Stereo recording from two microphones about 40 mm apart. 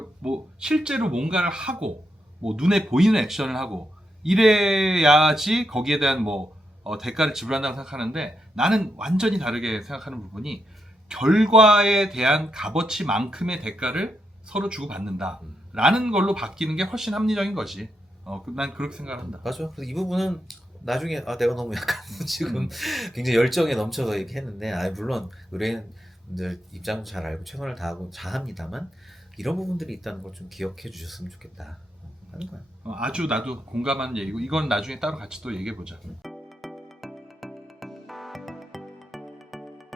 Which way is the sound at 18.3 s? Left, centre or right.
Centre.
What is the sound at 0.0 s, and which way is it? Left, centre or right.
Speech, right.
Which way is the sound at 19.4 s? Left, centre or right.
Centre.